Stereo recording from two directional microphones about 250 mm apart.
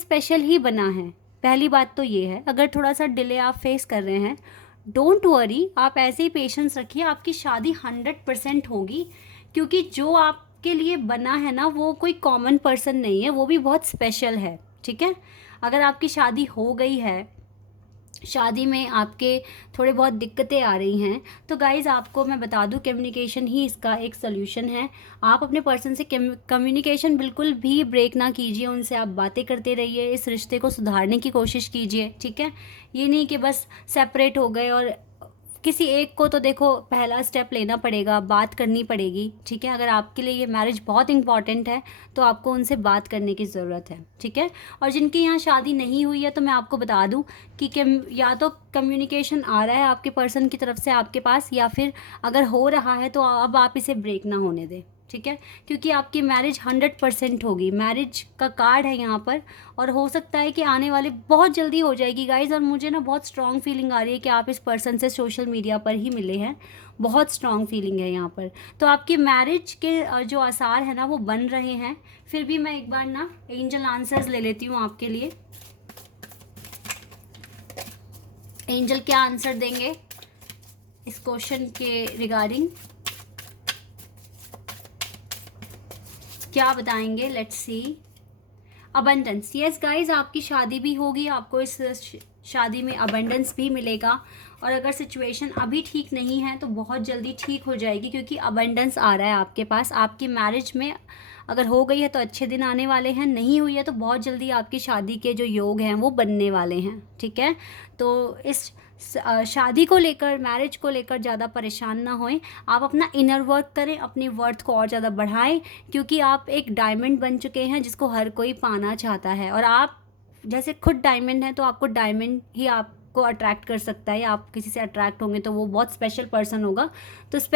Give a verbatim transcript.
Special ही बना है। पहली बात तो ये है, अगर थोड़ा सा डिले आप फेस कर रहे हैं, डोंट वरी, आप ऐसे ही पेशेंस रखिए, आपकी शादी हंड्रेड परसेंट होगी, क्योंकि जो आपके लिए बना है ना वो कोई कॉमन पर्सन नहीं है, वो भी बहुत स्पेशल है, ठीक है। अगर आपकी शादी हो गई है, शादी में आपके थोड़े बहुत दिक्कतें आ रही हैं, तो गाइज़ आपको मैं बता दूं कम्युनिकेशन ही इसका एक सल्यूशन है। आप अपने पर्सन से कम्युनिकेशन बिल्कुल भी ब्रेक ना कीजिए, उनसे आप बातें करते रहिए, इस रिश्ते को सुधारने की कोशिश कीजिए, ठीक है। ये नहीं कि बस सेपरेट हो गए, और किसी एक को तो देखो पहला स्टेप लेना पड़ेगा, बात करनी पड़ेगी, ठीक है। अगर आपके लिए ये मैरिज बहुत इंपॉर्टेंट है तो आपको उनसे बात करने की ज़रूरत है, ठीक है। और जिनकी यहाँ शादी नहीं हुई है तो मैं आपको बता दूं कि या तो कम्युनिकेशन आ रहा है आपके पर्सन की तरफ से आपके पास, या फिर अगर हो रहा है तो अब आप इसे ब्रेक ना होने दें, ठीक है, क्योंकि आपकी मैरिज हंड्रेड परसेंट होगी। मैरिज का कार्ड है यहाँ पर, और हो सकता है कि आने वाले बहुत जल्दी हो जाएगी गाइज़। और मुझे ना बहुत स्ट्रॉन्ग फीलिंग आ रही है कि आप इस पर्सन से सोशल मीडिया पर ही मिले हैं, बहुत स्ट्रॉन्ग फीलिंग है यहाँ पर। तो आपकी मैरिज के जो आसार हैं ना वो बन रहे हैं। फिर भी मैं एक बार ना एंजल आंसर्स ले लेती हूँ आपके लिए। एंजल क्या आंसर देंगे इस क्वेश्चन के रिगार्डिंग, क्या बताएंगे, let's see. Abundance, yes guys, आपकी शादी भी होगी, आपको इस शादी में अबंडेंस भी मिलेगा। और अगर सिचुएशन अभी ठीक नहीं है तो बहुत जल्दी ठीक हो जाएगी, क्योंकि अबंडेंस आ रहा है आपके पास। आपकी मैरिज में अगर हो गई है तो अच्छे दिन आने वाले हैं, नहीं हुई है तो बहुत जल्दी आपकी शादी के जो योग हैं वो बनने वाले हैं, ठीक है। तो इस शादी को लेकर, मैरिज को लेकर ज़्यादा परेशान ना होएं, आप अपना इनर वर्क करें, अपनी वर्थ को और ज़्यादा बढ़ाएं, क्योंकि आप एक डायमंड बन चुके हैं जिसको हर कोई पाना चाहता है। और आप जैसे खुद डायमंड हैं तो आपको डायमंड ही आपको अट्रैक्ट कर सकता है, आप किसी से अट्रैक्ट होंगे तो वो बहुत स्पेशल पर्सन होगा। तो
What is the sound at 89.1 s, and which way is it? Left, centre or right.
Speech, left.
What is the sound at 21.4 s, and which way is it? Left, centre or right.
A woman's voice, left.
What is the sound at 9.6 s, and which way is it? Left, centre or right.
A woman's voice, left.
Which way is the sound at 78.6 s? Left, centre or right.
Left.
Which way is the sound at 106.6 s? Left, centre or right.
Left.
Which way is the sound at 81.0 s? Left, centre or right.
Left.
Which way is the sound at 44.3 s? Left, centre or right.
Left.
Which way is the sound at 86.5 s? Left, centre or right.
Left.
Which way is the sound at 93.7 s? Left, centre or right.
Left.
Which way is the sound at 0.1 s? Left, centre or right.
Left.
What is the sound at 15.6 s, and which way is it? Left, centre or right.
A woman's voice, left.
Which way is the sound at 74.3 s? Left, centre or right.
Left.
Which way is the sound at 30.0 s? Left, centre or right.
Left.